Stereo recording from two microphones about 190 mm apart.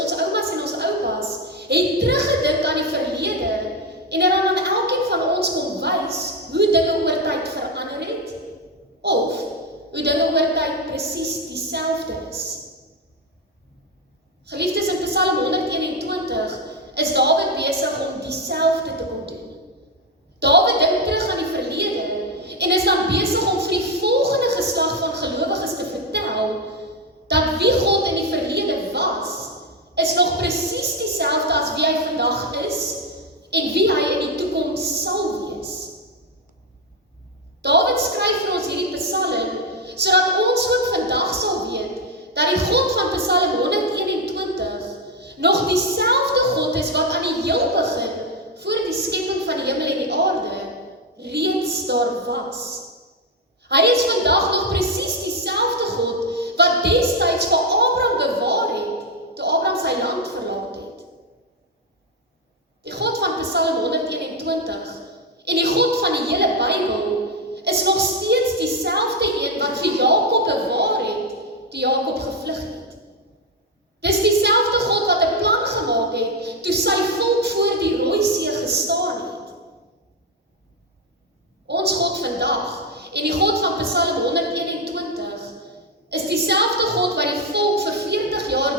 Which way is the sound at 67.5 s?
60° right (ahead or behind).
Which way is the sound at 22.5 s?
60° right (ahead or behind).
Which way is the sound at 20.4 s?
60° right (ahead or behind).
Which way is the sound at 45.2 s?
60° right (ahead or behind).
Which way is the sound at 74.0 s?
60° right (ahead or behind).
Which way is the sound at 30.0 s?
60° right (ahead or behind).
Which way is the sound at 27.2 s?
60° right (ahead or behind).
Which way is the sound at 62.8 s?
60° right (ahead or behind).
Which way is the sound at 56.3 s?
60° right (ahead or behind).